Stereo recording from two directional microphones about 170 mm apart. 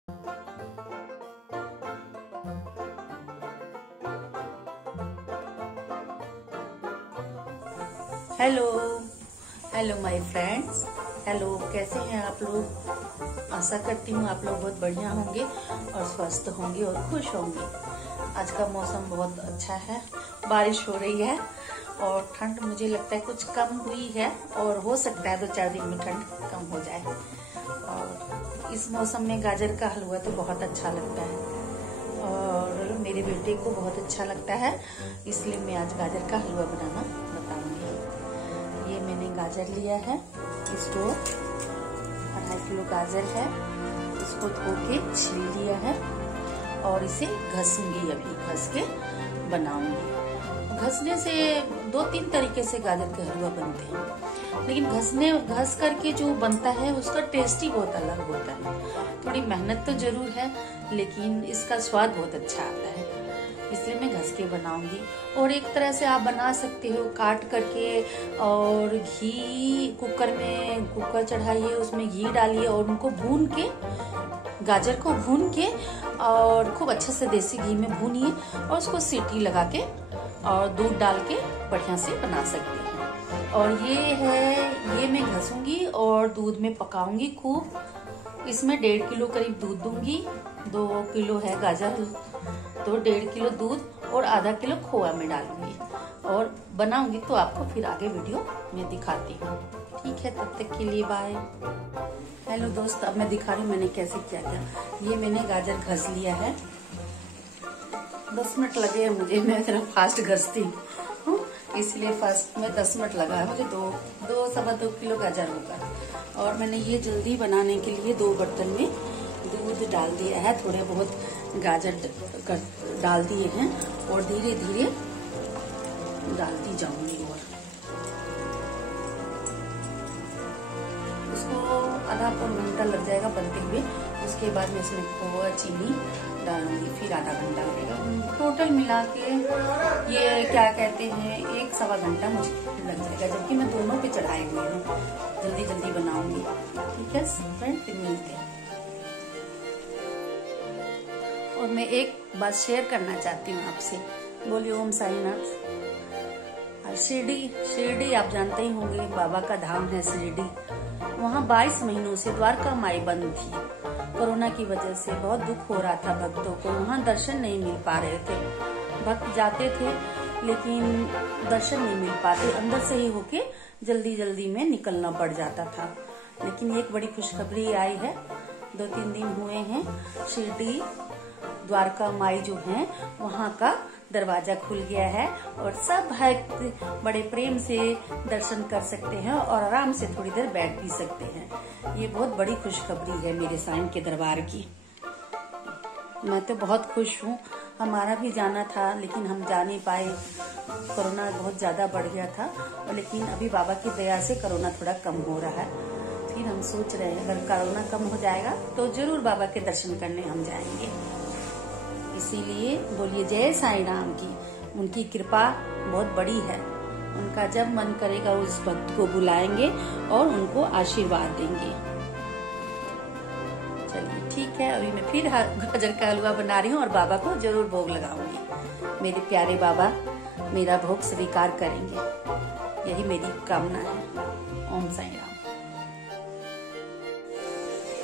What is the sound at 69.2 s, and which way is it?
A woman's voice, centre (ahead or behind).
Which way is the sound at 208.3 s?
10° right (ahead or behind).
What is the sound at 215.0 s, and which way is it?
A woman's voice, 15° right (ahead or behind).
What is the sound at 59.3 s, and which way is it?
A woman's voice, centre (ahead or behind).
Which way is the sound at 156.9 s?
10° right (ahead or behind).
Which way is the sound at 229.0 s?
25° right (ahead or behind).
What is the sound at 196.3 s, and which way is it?
Speech, 10° right (ahead or behind).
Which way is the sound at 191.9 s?
10° right (ahead or behind).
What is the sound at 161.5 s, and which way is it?
A woman's voice, 10° right (ahead or behind).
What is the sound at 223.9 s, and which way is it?
A woman's voice, 10° right (ahead or behind).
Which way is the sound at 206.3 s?
15° right (ahead or behind).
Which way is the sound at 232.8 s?
15° right (ahead or behind).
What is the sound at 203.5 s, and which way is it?
Speech, 15° right (ahead or behind).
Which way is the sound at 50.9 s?
Centre (ahead or behind).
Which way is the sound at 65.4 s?
Centre (ahead or behind).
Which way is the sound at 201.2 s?
15° right (ahead or behind).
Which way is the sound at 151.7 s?
5° right (ahead or behind).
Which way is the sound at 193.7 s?
40° right (ahead or behind).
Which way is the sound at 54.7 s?
Centre (ahead or behind).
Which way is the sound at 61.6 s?
Centre (ahead or behind).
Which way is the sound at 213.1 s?
20° right (ahead or behind).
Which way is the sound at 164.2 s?
10° right (ahead or behind).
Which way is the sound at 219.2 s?
35° right (ahead or behind).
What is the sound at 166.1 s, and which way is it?
A woman's voice, 10° right (ahead or behind).